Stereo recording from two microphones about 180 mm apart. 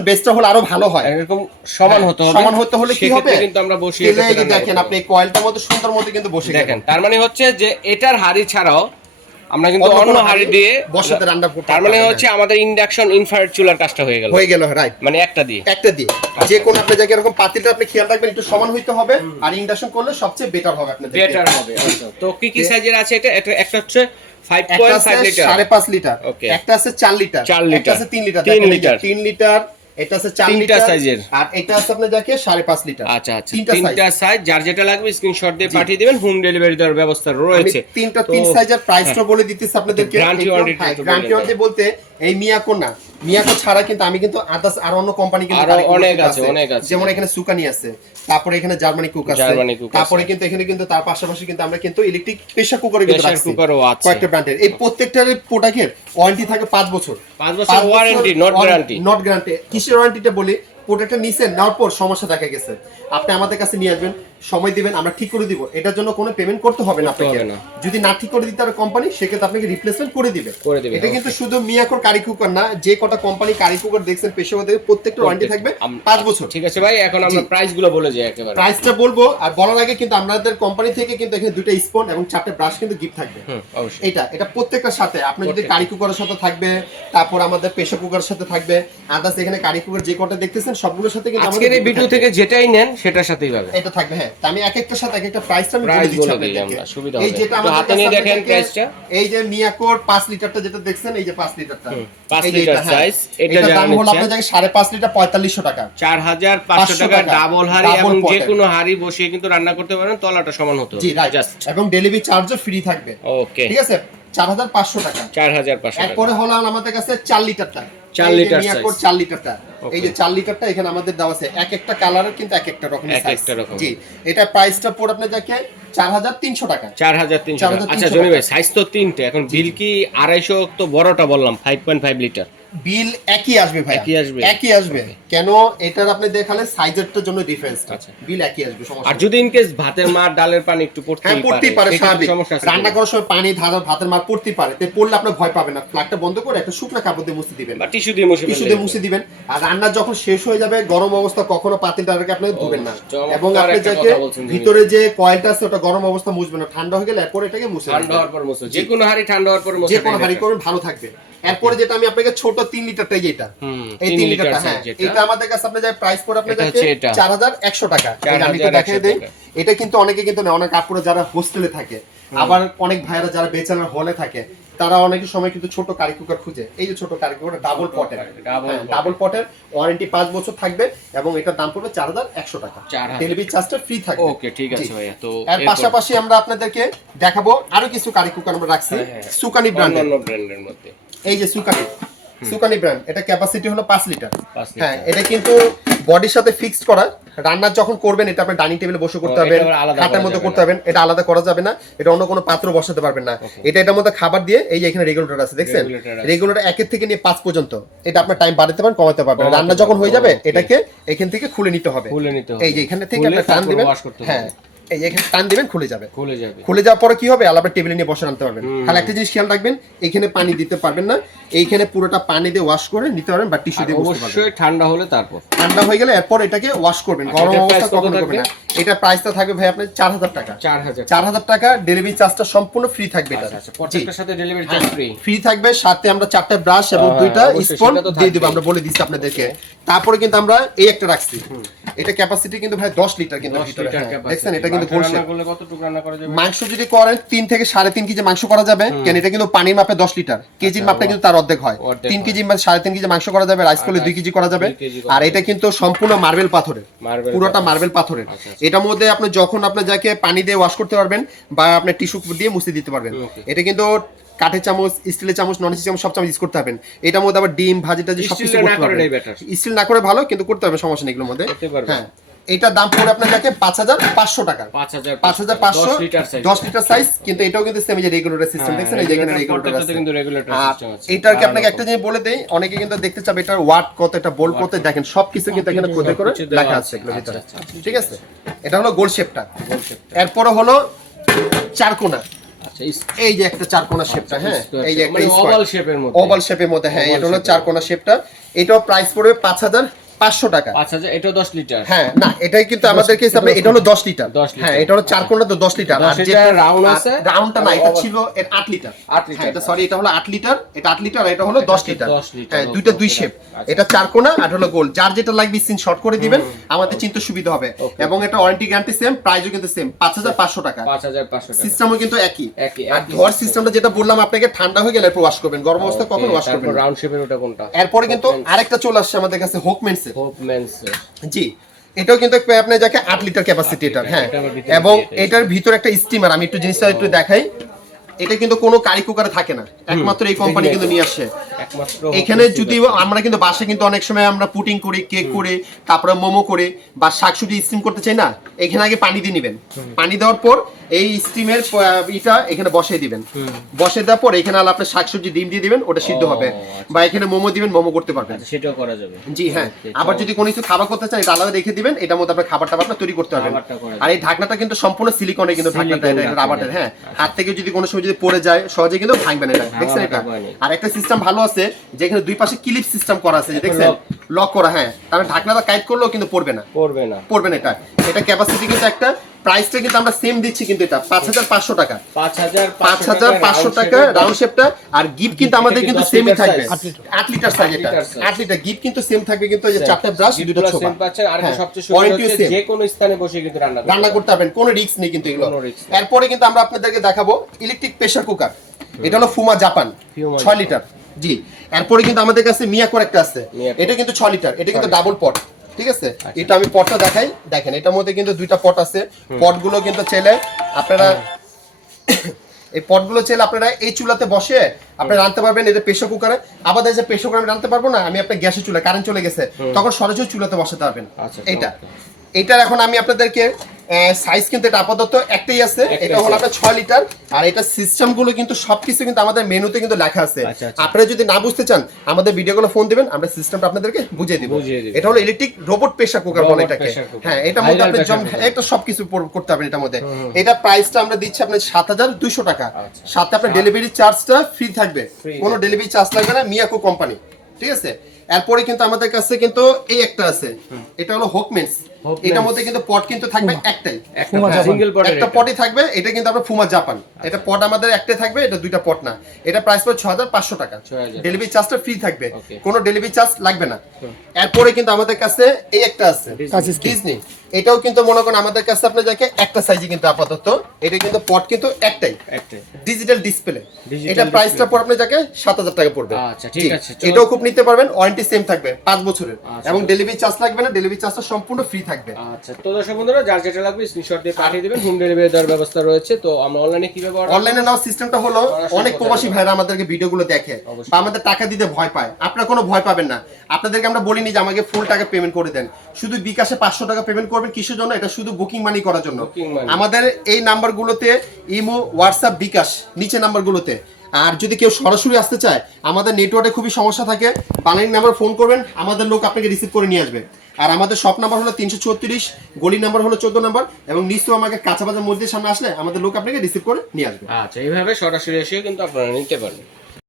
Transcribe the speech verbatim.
বেসটা হলে আরো ভালো হয়, এরকম সমান হতে হবে। সমান হতে হলে কি হবে কিন্তু আমরা বসিয়ে দিতে দেখেন আপনি কয়েলটার মধ্যে সুন্দর মতো কিন্তু বসিয়ে দেখেন। তার মানে হচ্ছে যে এটার হাড়ি ছাড়াও আমরা কিন্তু অন্য হাড়ি দিয়ে বসাতে রান্না করতে, তার মানে হচ্ছে আমাদের ইন্ডাকশন ইনফ্রারেড চুলার কাজটা হয়ে গেল হয়ে গেল রাইট। মানে একটা দিয়ে একটা দিয়ে যে কোন আপনি জায়গায় এরকম পাতিলটা আপনি খেয়াল রাখবেন একটু সমান হইতে হবে, আর ইন্ডাকশন করলে সবচেয়ে বেটার হবে আপনাদের বেটার হবে। তো কি কি সাইজের আছে এটা? এটা একটা হচ্ছে পাঁচ পয়েন্ট পাঁচ লিটার, সাড়ে পাঁচ লিটার, একটা আছে চার লিটার, একটা আছে তিন লিটার, তিন লিটার, তিন লিটার, এটা আছে চার লিটার সাইজের, আর এটা আছে আপনি দেখে সাড়ে পাঁচ লিটার। আচ্ছা আচ্ছা, তিনটা সাইজ, যার যেটা লাগবে স্ক্রিনশট দিয়ে পাঠিয়ে দিবেন, হোম ডেলিভারি দেওয়ার ব্যবস্থা রয়েছে। তিনটা তিন সাইজের প্রাইসটা বলে দিতেছি আপনাদেরকে। গ্যারান্টি ওয়ারেন্টি গ্যারান্টি ওয়ারেন্টি বলতে এই মিয়াকো না, মিয়াকো ছাড়া কিন্তু আমি কিন্তু আদার্স আর অন্য কোম্পানি কিন্তু অনেক আছে অনেক আছে, যেমন এখানে সুকানি আছে, তারপরে এখানে জার্মানি কুক আছে, তারপরে কিন্তু এখানে কিন্তু তার পাশাপাশি কিন্তু আমরা কিন্তু ইলেকট্রিক প্রেসার কুকারও কিন্তু রাখছি, কুকারও আছে কয়েকটা ব্র্যান্ডের। এই প্রত্যেকটার প্রোডাক্টের ওয়ারেন্টি থাকে পাঁচ বছর, পাঁচ বছর warranty, not guarantee, not guarantee. কিসের ওয়ারেন্টিটা বলি? প্রোডাক্টটা নিচে নেওয়ার পর সমস্যা দেখা গেছে, আপনি আমাদের কাছে নিয়ে আসবেন, সময় দিবেন, আমরা ঠিক করে দিব, এটার জন্য কোনো পেমেন্ট করতে হবে না আপনাকে। যদি না ঠিক করে দিতে পারে কোম্পানি, সেক্ষেত্রে আপনাকে রিপ্লেসমেন্ট করে দিবে। এটা কিন্তু শুধু মিয়াকোর কারি কুকার না, যে কটা কোম্পানি কারি কুকার দেখছেন পেশাগত থেকে প্রত্যেকটা ওয়ারেন্টি থাকবে পাঁচ বছর। ঠিক আছে ভাই, এখন আমরা প্রাইসগুলো বলে যাই একেবারে। প্রাইসটা বলবো, আর বলার আগে কিন্তু আমাদের কোম্পানি থেকে কিন্তু এখানে দুটো স্পন এবং চারটে ব্রাশ কিন্তু গিফট থাকবে। অবশ্যই এটা এটা প্রত্যেকটার সাথে আপনি যদি কারি কুকারের সাথে থাকবে, তারপর আমাদের প্রেসার কুকারের সাথে থাকবে, আদার্স এখানে কারি কুকার যে কটা দেখতেছেন সবগুলোর সাথে কিন্তু আমাদের এই ভিডিও থেকে যেটাই নেন সেটার সাথেই পাবে, এটা থাকবে। হ্যাঁ, আমি এক একটা সাথে এক একটা প্রাইসটা আমি বলে দিচ্ছি আপনাদের, সুবিধা হবে। এই যেটা আমাদের হাতে নিয়ে দেখেন প্রাইসটা, এই যে মিয়াকোর পাঁচ লিটারটা যেটা দেখছেন, এই যে পাঁচ লিটারটা পাঁচ লিটার সাইজ, এটা দাম হলো আপনাদের জায়গায় সাড়ে পাঁচ লিটার পঁয়তাল্লিশশো টাকা, চার হাজার পাঁচশো টাকা ডাবল হাড়ি, এবং যে কোনো হাড়ি বসিয়ে কিন্তু রান্না করতে পারেন, তলাটা সমান হতে হবে। জি রাইট, এবং ডেলিভারি চার্জও ফ্রি থাকবে। ওকে, ঠিক আছে, চার হাজার পাঁচশো টাকা, চার হাজার পাঁচশো টাকা। এরপরে হলো আমাদের কাছে চার লিটারটা, চার লিটার মিয়াকোর চার লিটারটা, এই যে চার লিটারটা এখানে আমাদের দেওয়া আছে, এক একটা কালারের কিন্তু এক একটা রকমের সাইজ। জি, এটা প্রাইসটা পড়ে আপনাদের যাকে চার হাজার তিনশো টাকা, চার হাজার তিনশো টাকা। আচ্ছা জনি ভাই, সাইজ তো তিনটে, এখন বিল কি আড়াইশো? তো বড়টা বললাম পাঁচ পয়েন্ট পাঁচ লিটার, বিল একই আসবে ভাই, একই আসবে, একই আসবে। কেন? এটার আপনি দেখালে সাইজেরটার জন্য ডিফারেন্স, বিল একই আসবে, সমস্যা। আর যদি ইন কেস ভাতের মার ডালের পানি একটু পড়তেই পারে, পড়তেই পারে, স্বাভাবিক, রান্না করার সময় পানি ধারা ভাতের মার পড়তেই পারে, তে পড়লে আপনি ভয় পাবেন না, ফ্ল্যাগটা বন্ধ করে একটা শুকনো কাপড় দিয়ে মুছে দিবেন বা টিস্যু দিয়ে মুছে টিস্যু দিয়ে মুছে দিবেন। আর রান্না যখন শেষ হয়ে যাবে গরম অবস্থা কখনো পাতিলটাকে আপনি ধুবেন না, এবং আপনি যাকে ভিতরে যে কয়েলটা আছে ওটা গরম অবস্থা মুছবেন না, ঠান্ডা হয়ে গেলে এরপর এটাকে মুছে দিবেন, ঠান্ডা হওয়ার পর মুছে, যে কোনো হাড়ি ঠান্ডা হওয়ার পর মুছে, যে কোনো হাড়ি করবেন ভালো থাকবে। এরপরে যেটা আমি আপনাকে ছোট তিন লিটারটা, যেটা এই তিন লিটারটা, হ্যাঁ এটা আমাদের কাছে আপনাদের যে প্রাইস পড়ে আপনাদের চার হাজার একশো টাকা। আমি তো দেখিয়ে দেই, এটা কিন্তু অনেকে কিন্তু অনেক আপুরা যারা হোস্টেলে থাকে, আবার অনেক ভাইরা যারা বেচারার হলে থাকে, তারা অনেক সময় কিন্তু ছোট কারি কুকার খুঁজে। এই যে ছোট কারি কুকার ডাবল পটের, ডাবল পটের ওয়ারেন্টি পাঁচ বছর থাকবে, এবং এটার দাম পড়বে চার হাজার একশো টাকা, ডেলিভারি চার্জটা ফ্রি থাকবে। ওকে, ঠিক আছে ভাইয়া। তো এর পাশাপাশি আমরা আপনাদেরকে দেখাবো আরো কিছু কারি কুকার আমরা রাখছি সুকানি ব্র্যান্ডের মধ্যে। এই যে সুকানি, সুকানি ব্র্যান্ড, এটা ক্যাপাসিটি হলো পাঁচ লিটার। হ্যাঁ, এটা কিন্তু বডির সাথে ফিক্সড করা, রান্না যখন করবেন এটা আপনি ডাইনিং টেবিলে বসে করতে পারবেন, খাটের মধ্যে করতে পারবেন, এটা আলাদা করা যাবে না, এটা অন্য কোনো পাত্র বসাতে পারবেন না। এটা এটার মধ্যে খাবার দিয়ে, এই যে এখানে রেগুলেটর আছে দেখছেন, রেগুলেটর একের থেকে নিয়ে পাঁচ পর্যন্ত, এটা আপনার টাইম বাড়াতে পারেন, কমাতে পারবেন। রান্না যখন হয়ে যাবে এটাকে এখান থেকে খুলে নিতে হবে, এই যে এখানে থেকে আপনি টান দিবেন, হ্যাঁ এই যে এখানে টান দিবেন, খুলে যাবে, খুলে যাবে। খুলে যাওয়ার পরে কি হবে, আলাদা টেবিলে নিয়ে বসে আনতে পারবেন। খালি একটা জিনিস খেয়াল রাখবেন, এখানে পানি দিতে পারবেন না, এইখানে পুরোটা পানি দিয়ে ওয়াশ করে নিতে পারবেন, বা টিস্যু দিয়ে মুছতে পারবেন। অবশ্যই ঠান্ডা হলে, তারপর ঠান্ডা হয়ে গেলে এরপর এটাকে ওয়াশ করবেন, গরম অবস্থা কখনো করবেন না। এটা প্রাইসটা থাকবে ভাই আপনার চার হাজার টাকা, চার হাজার চার হাজার টাকা, ডেলিভারি চার্জটা সম্পূর্ণ ফ্রি থাকবে। এটা আচ্ছা, প্রত্যেকটার সাথে ডেলিভারি চার্জ ফ্রি ফ্রি থাকবে, সাথে আমরা চারটি ব্রাশ এবং দুইটা স্পন দিয়ে দিব, আমরা বলে দিচ্ছি আপনাদেরকে। তারপরে কিন্তু আমরা এই একটা রাখছি, এটা ক্যাপাসিটি কিন্তু ভাই দশ লিটার, কিন্তু ভিতরে দেখছেন এটা কিন্তু গোল শেপ। কতটুকু রান্না করা যাবে? মাংস যদি করেন তিন থেকে সাড়ে তিন কেজি মাংস করা যাবে, কেন এটা কিন্তু পানির মাপে দশ লিটার, কেজির মাপটা কিন্তু তার অর্ধেক হয়, তিন কেজি মানে সাড়ে তিন কেজি মাংস করা যাবে, রাইস করলে দুই কেজি করা যাবে। আর এটা কিন্তু সম্পূর্ণ মার্বেল পাথরের, পুরোটা মার্বেল পাথরের। এটার মধ্যে আপনি যখন আপনি যাকে পানি দিয়ে ওয়াশ করতে পারবেন, বা আপনি টিস্যু দিয়ে মুছে দিতে পারবেন। এটা কিন্তু কাঠের চামচ, স্টিলের চামচ, নন স্টিলের চামচ সব চামচ ইউজ করতে পারবেন। এটার মধ্যে আবার ডিম ভাজি টাজি সবকিছু করতে পারবেন। স্টিল না করে ভালো, কিন্তু করতে পারবেন, সমস্যা নেই এগুলোর মধ্যে। হ্যাঁ, এটার দাম পড়ে আপনার যাকে পাঁচ হাজার পাঁচশো টাকা। পাঁচ হাজার পাঁচশো দশ লিটার সাইজ, কিন্তু এটাও কিন্তু সেম এই যে রেগুলেটর সিস্টেম দেখছেন, এই যে এখানে রেগুলেটর আছে, কিন্তু রেগুলেটর সিস্টেম আছে। এটার কি আপনাকে একটা জিনিস বলে দেই, অনেকে কিন্তু দেখতে চাবে এটার ওয়াট কত, এটা বোল্ট কত, দেখেন সবকিছু কিন্তু এখানে কোডে করে লেখা আছে এগুলোর ভিতরে, ঠিক আছে। এটা হলো গোল শেপটা, গোল শেপ। এরপর হলো চার কোণা, আচ্ছা এই যে একটা চার কোণা শেপটা, হ্যাঁ এই যে একটা ওভাল শেপের মধ্যে, ওভাল শেপের মধ্যে, হ্যাঁ এটা হলো চার কোণা শেপটা। এটাও প্রাইস পড়বে পাঁচ হাজার পাঁচশো টাকা। আচ্ছা এটাও দশ লিটার, হ্যাঁ না এটাই কিন্তু আমাদেরকে হিসাবে এটা হলো দশ লিটার, হ্যাঁ এটা হলো চার কোণা তো দশ লিটার, আর যেটা রাউন্ড আছে রাউন্ডটা না এটা ছিল আট লিটার, আট লিটার এটা সরি এটা হলো আট লিটার, এটা আট লিটার, এটা হলো দশ লিটার, হ্যাঁ দুইটা দুই শেপ, এটা চার কোণা আর হলো গোল, যার যেটা লাগবে সিন শর্ট করে দিবেন, আমাদের চিন্তা সুবিধা হবে। এবং এটা ওয়ারেন্টি গ্যারান্টি সেম, প্রাইসও কিন্তু সেম পাঁচ হাজার পাঁচশো টাকা, পাঁচ হাজার পাঁচশো টাকা। সিস্টেমও কিন্তু একই একই, আর ধোয়ার সিস্টেমটা যেটা বললাম আপনাকে, ঠান্ডা হয়ে গেলে ওয়াশ করবেন, গরম অবস্থায় কখন ওয়াশ করবেন। রাউন্ড শেপের ওটা কোনটা? এরপরে কিন্তু আরেকটা চলে আসছে আমাদের কাছে হোকমেন্স, হোকমেন্স জি, এটাও কিন্তু আপনি যাকে আট লিটার ক্যাপাসিটি এটা, হ্যাঁ এবং এটার ভিতরে একটা স্টিমার, আমি একটু জিনিসটা একটু দেখাই, এটা কিন্তু কোনো কারি কুকারে থাকে না, একমাত্র এই কোম্পানি কিন্তু নিয়ে আসে একমাত্র। এখানে যদি আমরা কিন্তু বাসায় কিন্তু অনেক সময় আমরা পুডিং করি, কেক করি, তারপরে মোমো করে বা শাকসবজি স্টিম করতে চাই না, এখানে আগে পানি দিয়ে নেবেন, পানি দেওয়ার পর এই স্টিমের এটা এখানে বসিয়ে দিবেন, বসিয়ে দেওয়ার পর এখানে আপনি শাকসবজি ডিম দিয়ে দিবেন, ওটা সিদ্ধ হবে, বা এখানে মোমো দিবেন, মোমো করতে পারবেন, সেটাও করা যাবে জি হ্যাঁ। আবার যদি কোনো কিছু খাবার করতে চান, এটা আলাদা রেখে দিবেন, এটার মধ্যে আপনার খাবারটা আপনার তৈরি করতে পারবেন। আর এই ঢাকনাটা কিন্তু সম্পূর্ণ সিলিকনের, কিন্তু ঢাকনাটা এটা রাবারের, হ্যাঁ হাত থেকে যদি কোনো সময় যদি পড়ে যায় সহজে কিন্তু ভাঙবে না, এটা দেখছেন এটা। আর একটা সিস্টেম ভালো আছে, যে এখানে দুই পাশে ক্লিপ সিস্টেম করা আছে, দেখছেন লক করা, হ্যাঁ তাহলে ঢাকনাটা টাইট করলেও কিন্তু পড়বে না, পড়বে না পড়বে না এটা। এটা ক্যাপাসিটি কিন্তু একটা, প্রাইসটা কিন্তু আমরা সেম দিচ্ছি, কিন্তু এটা পাঁচ হাজার পাঁচশো টাকা, পাঁচ হাজার পাঁচশো টাকা রাউন্ড শেপটা। আর গিফট কিন্তু আমাদের কিন্তু সেমই থাকবে, আট লিটার সাইজ, এটা আট লিটার গিফট কিন্তু সেম থাকবে, কিন্তু এই যে চারটা ব্রাশ দুটো ছোপ পাচ্ছেন। আর এটা সবচেয়ে সুন্দর হচ্ছে যে কোনো স্থানে বসে কিন্তু রান্না রান্না করতে পারবেন, কোনো রিস্ক নেই কিন্তু এগুলো। এরপরে কিন্তু আমরা আপনাদেরকে দেখাবো ইলেকট্রিক প্রেসার কুকার, এটা হলো ফুমা জাপান ছয় লিটার জি। এরপরে কিন্তু আমাদের কাছে মিয়াকোর একটা আছে, এটা কিন্তু ছয় লিটার, এটা কিন্তু ডাবল পট, ঠিক আছে। এটা আমি পটটা দেখাই, দেখেন এটার মধ্যে কিন্তু দুইটা পট আছে, পটগুলো কিন্তু চাইলে আপনারা এই পটগুলো চাইলে আপনারা এই চুলাতে বসে আপনি রান্নতে পারবেন, এটা প্রেসার কুকারে। আবার যে প্রেসার কুকারে আমি রান্নতে পারবো না, আমি আপনার গ্যাসের চুলা কারেন্ট চলে গেছে, তখন সরাসরি চুলাতে বসাতে পারবেন। এইটা এটার এখন আমি আপনাদেরকে সাইজ কিন্তু এটা আপাতত একটাই আছে, এটা হলো আপনার ছয় লিটার। আর এটা সিস্টেম গুলো কিন্তু সবকিছু কিন্তু আমাদের মেনুতে কিন্তু লেখা আছে, আপনারা যদি না বুঝতে চান আমাদের ভিডিওগুলো ফোন দিবেন, আমরা সিস্টেমটা আপনাদেরকে বুঝিয়ে দিব। এটা হলো ইলেকট্রিক রোবট প্রেসার কুকার বলে এটাকে, হ্যাঁ এটার মধ্যে আপনি এটা সবকিছু করতে পারবেন এটার মধ্যে। এটা প্রাইসটা আমরা দিচ্ছি আপনার সাত হাজার দুইশো টাকা, সাথে আপনার ডেলিভারি চার্জটা ফ্রি থাকবে, কোনো ডেলিভারি চার্জ লাগবে না, মিয়াকো কোম্পানি, ঠিক আছে। এরপরে কিন্তু আমাদের কাছে কিন্তু এই একটা আছে, এটা হলো হোকমেন্স, এটার মধ্যে কিন্তু পট কিন্তু থাকবে একটাই, একটা পটই থাকবে, এটা কিন্তু আমরা ফুমা জাপান, এটা পট আমাদের একটাই থাকবে, এটা দুইটা পট না। এটা প্রাইস পড়বে ছয় হাজার পাঁচশো টাকা, ডেলিভারি চার্জটা ফ্রি থাকবে, কোনো ডেলিভারি চার্জ লাগবে না। এরপরে কিন্তু আমাদের কাছে এই একটা আছে ডিজনি, এটাও কিন্তু মনে করেন আমাদের কাছে আপনি দেখে একটা সাইজে কিন্তু আপাতত, এটা কিন্তু পট কিন্তু একটাই, ডিজিটাল ডিসপ্লে, এটা প্রাইসটা পড়ে আপনি যাকে সাত হাজার টাকা পড়বে। আচ্ছা ঠিক আছে, এটাও খুব নিতে পারবেন, ওয়ারেন্টি সেম থাকবে পাঁচ বছরের, এবং ডেলিভারি চার্জ লাগবে না, ডেলিভারি চার্জটা সম্পূর্ণ ফ্রি থাকবে। আচ্ছা তো দর্শক বন্ধুরা, যার যেটা লাগবে স্ক্রিনশট দিয়ে পাঠিয়ে দিবেন, হোম ডেলিভারি দেওয়ার ব্যবস্থা রয়েছে। তো আমরা অনলাইনে কিভাবে অনলাইনে নাও সিস্টেমটা হলো, অনেক প্রবাসী ভাইরা আমাদেরকে ভিডিওগুলো দেখে বা আমাদের টাকা দিতে ভয় পায়, আপনারা কোনো ভয় পাবেন না। আপনাদেরকে আমরা বলিনি যে আমাকে ফুল টাকা পেমেন্ট করে দেন, শুধু বিকাশে পাঁচশো টাকা পেমেন্ট করবেন। কিসের জন্য? এটা শুধু বুকিং মানি করার জন্য। আমাদের এই নাম্বারগুলোতে ইমো, হোয়াটসঅ্যাপ, বিকাশ নিচে নাম্বারগুলোতে। আর যদি কেউ সরাসরি আসতে চায়, আমাদের নেটওয়ার্কে খুবই সমস্যা থাকে, বানানি নাম্বার ফোন করবেন, আমাদের লোক আপনাকে রিসিভ করে নিয়ে আসবে। আর আমাদের শপ নাম্বার হলো তিনশো চৌত্রিশ, গলি নাম্বার হলো চোদ্দ নাম্বার, এবং নিশ্চয় আমাকে কাঁচা বাজার মধ্যে সামনে আসলে আমাদের লোক আপনাকে রিসিভ করে নিয়ে আসবে। আচ্ছা, এইভাবে সরাসরি এসে কিন্তু আপনারা নিতে পারবেন।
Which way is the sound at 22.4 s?
75° left (ahead or behind).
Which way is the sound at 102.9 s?
60° left (ahead or behind).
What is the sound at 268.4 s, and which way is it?
Speech, 75° left (ahead or behind).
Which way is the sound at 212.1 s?
55° left (ahead or behind).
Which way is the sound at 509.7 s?
45° left (ahead or behind).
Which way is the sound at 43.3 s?
30° left (ahead or behind).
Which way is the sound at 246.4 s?
10° left (ahead or behind).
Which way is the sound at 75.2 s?
60° left (ahead or behind).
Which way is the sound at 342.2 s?
Centre (ahead or behind).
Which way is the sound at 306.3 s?
60° left (ahead or behind).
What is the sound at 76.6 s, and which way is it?
Speech, 80° left.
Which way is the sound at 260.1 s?
Centre (ahead or behind).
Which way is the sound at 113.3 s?
55° left (ahead or behind).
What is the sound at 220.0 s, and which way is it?
Speech, 20° left (ahead or behind).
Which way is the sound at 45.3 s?
60° left (ahead or behind).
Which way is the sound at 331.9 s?
Centre (ahead or behind).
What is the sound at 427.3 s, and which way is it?
Speech, 35° left (ahead or behind).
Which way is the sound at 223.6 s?
60° left (ahead or behind).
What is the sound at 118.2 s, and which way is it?
Speech, 80° left.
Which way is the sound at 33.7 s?
75° left (ahead or behind).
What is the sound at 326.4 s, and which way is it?
Speech, 45° left (ahead or behind).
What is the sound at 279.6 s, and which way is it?
A man's voice, 55° left (ahead or behind).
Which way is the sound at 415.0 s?
10° left (ahead or behind).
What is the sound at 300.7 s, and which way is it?
Speech, 60° left (ahead or behind).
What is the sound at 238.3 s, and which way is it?
Speech, 25° left (ahead or behind).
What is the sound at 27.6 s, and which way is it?
Speech, 45° left (ahead or behind).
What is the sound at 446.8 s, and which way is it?
Speech, 15° left (ahead or behind).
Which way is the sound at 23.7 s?
80° left.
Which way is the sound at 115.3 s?
55° left (ahead or behind).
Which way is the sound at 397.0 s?
20° left (ahead or behind).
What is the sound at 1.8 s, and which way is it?
Speech, 60° left (ahead or behind).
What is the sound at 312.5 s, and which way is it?
Speech, 5° right (ahead or behind).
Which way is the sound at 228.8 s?
5° left (ahead or behind).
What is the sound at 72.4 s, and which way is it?
Speech, 40° left (ahead or behind).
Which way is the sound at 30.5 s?
60° left (ahead or behind).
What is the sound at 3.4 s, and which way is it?
Speech, 75° left (ahead or behind).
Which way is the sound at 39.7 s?
45° left (ahead or behind).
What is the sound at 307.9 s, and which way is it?
Speech, 20° left (ahead or behind).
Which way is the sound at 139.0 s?
80° left.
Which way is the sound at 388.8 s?
45° left (ahead or behind).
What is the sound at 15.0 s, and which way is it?
Speech, 50° left (ahead or behind).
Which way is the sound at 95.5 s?
55° left (ahead or behind).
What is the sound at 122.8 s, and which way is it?
A man's voice, 65° left (ahead or behind).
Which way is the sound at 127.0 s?
80° left.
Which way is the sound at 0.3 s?
10° left (ahead or behind).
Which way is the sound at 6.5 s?
60° left (ahead or behind).